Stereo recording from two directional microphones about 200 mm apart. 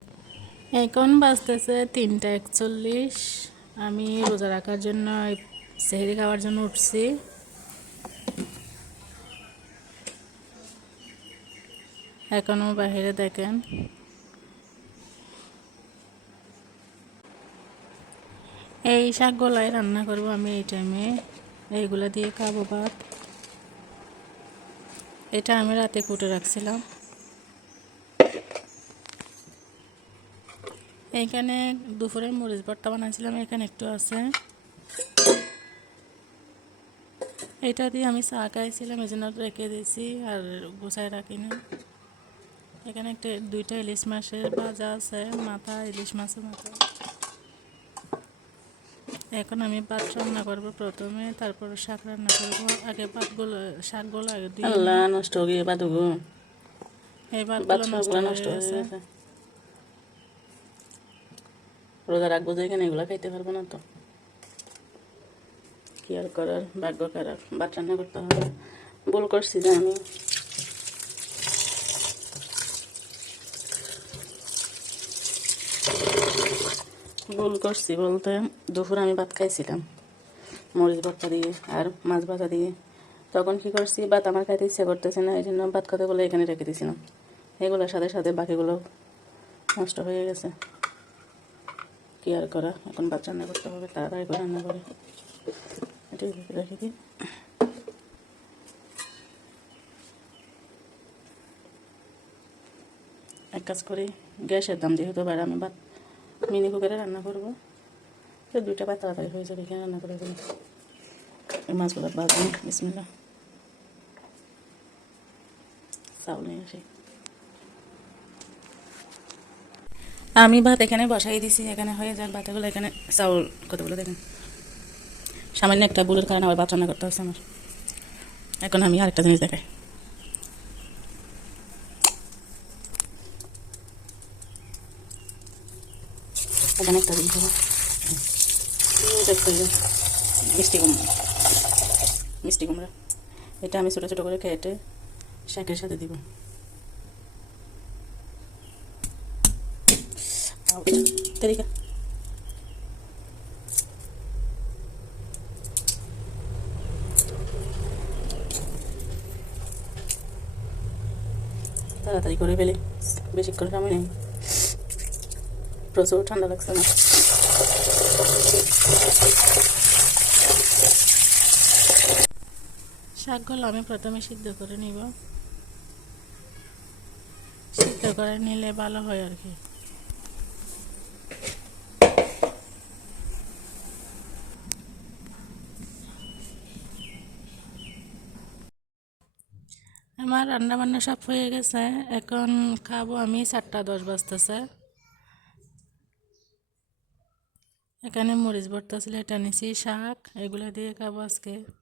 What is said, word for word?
এখন বাজতেছে তিনটা একচল্লিশ। আমি রোজা রাখার জন্য সেহরি খাওয়ার জন্য উঠছি। এখনো বাইরে দেখেন এই শাকগুলাই রান্না করব আমি এই টাইমে। এইগুলা দিয়ে খাবো ভাত। এটা আমি রাতে কুটে রাখছিলাম। এইখানে দুপুরে মরিচ ভর্তা বানাইছিলাম, এখানে একটু আছে। এটা দিয়ে আমি চা খাইছিলাম, এই জন্য রেখে দিয়েছি আর গুছাই রাখিনি। এখানে একটা দুইটা ইলিশ মাছের ভাজা আছে, মাথা ইলিশ মাছের মাথা। এখন আমি ভাত রান্না করবো প্রথমে, তারপর শাক রান্না করবো। আগে ভাতগুলো শাকগুলো আগে দিয়ে আল্লাহ নষ্ট হয়ে গিয়ে ভাতগুলো এই ভাতগুলো নষ্ট হয়ে গেছে। রোজা রাখবো যে এখানে এগুলো খাইতে পারবো না, তো কি আর করার, ভাগ্য খারাপ। ভাত রান্না করতে হবে, ভুল করছি যে আমি। ভুল করছি বলতে দুপুর আমি ভাত খাইছিলাম মরিচ ভর্তা দিয়ে আর মাছ ভাজা দিয়ে। তখন কি করছি, ভাত আমার খাইতে ইচ্ছা করতেছে না, এই জন্য ভাত খাতেগুলো এখানে রেখে দিয়েছিলাম। এগুলোর সাথে সাথে বাকিগুলো নষ্ট হয়ে গেছে। কি আর করা, এখন ভাত রান্না করতে হবে, তাড়াতাড়ি করে রান্না করে এটা রেখে দিই। এক কাজ করি, গ্যাসের দাম যেহেতু বাইরে আমি ভাত মিনি কুকারে রান্না করবো, তো দুইটা ভাত তাড়াতাড়ি হয়ে যাবে। এখানে রান্না করে দেবো এই মাছগুলো ভাজবো। বিসমিল্লাহ। চাউল নিয়ে আসি। আমি ভাত এখানে বসাই দিছি, এখানে হয়ে যাক ভাতগুলো। এখানে চাউল কতগুলো দেখেন, সামান্য একটা বুলের কারণে আবার ভাত রান্না করতে হচ্ছে আমার। এখন আমি আরেকটা জিনিস দেখাই। এখানে একটা জিনিস মিষ্টি কুমড়া, মিষ্টি কুমড়া এটা আমি ছোটো ছোটো করে কেটে শাকের সাথে দিব। তরিকা তাড়াতাড়ি করে ফেলি, বেশি করে সময় নেই। প্রচুর ঠান্ডা লাগছে না। শাকগুলো আমি প্রথমে সিদ্ধ করে নিব, সিদ্ধ করে নিলে ভালো হয় আর কি। আমার রান্না বান্না সব হয়ে গেছে, এখন খাবো আমি। চারটা দশ বাজতেছে। এখানে মরিচ ভর্তা ছিল, এটা নিয়েছি, শাক, এগুলো দিয়ে খাবো আজকে।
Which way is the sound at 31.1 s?
40° right (ahead or behind).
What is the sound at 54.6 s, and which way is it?
Speech, 5° left (ahead or behind).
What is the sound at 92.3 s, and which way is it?
Speech, 25° left (ahead or behind).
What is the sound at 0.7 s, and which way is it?
A woman's voice, 75° right (ahead or behind).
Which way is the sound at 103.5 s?
Centre (ahead or behind).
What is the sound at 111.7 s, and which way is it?
Speech, 15° right (ahead or behind).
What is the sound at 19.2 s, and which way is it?
Speech, 40° right (ahead or behind).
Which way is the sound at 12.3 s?
45° right (ahead or behind).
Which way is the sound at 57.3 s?
40° right (ahead or behind).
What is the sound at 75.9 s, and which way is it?
Water, centre (ahead or behind).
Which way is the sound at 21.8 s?
35° right (ahead or behind).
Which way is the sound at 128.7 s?
30° right (ahead or behind).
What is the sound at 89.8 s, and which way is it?
Speech, 5° left (ahead or behind).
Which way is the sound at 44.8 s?
40° right (ahead or behind).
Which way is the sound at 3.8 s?
60° right (ahead or behind).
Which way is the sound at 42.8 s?
35° right (ahead or behind).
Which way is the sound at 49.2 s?
40° right (ahead or behind).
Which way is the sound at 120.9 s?
5° right (ahead or behind).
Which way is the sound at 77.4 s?
5° left (ahead or behind).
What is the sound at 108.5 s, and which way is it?
A woman's voice, 5° left (ahead or behind).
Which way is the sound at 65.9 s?
10° left (ahead or behind).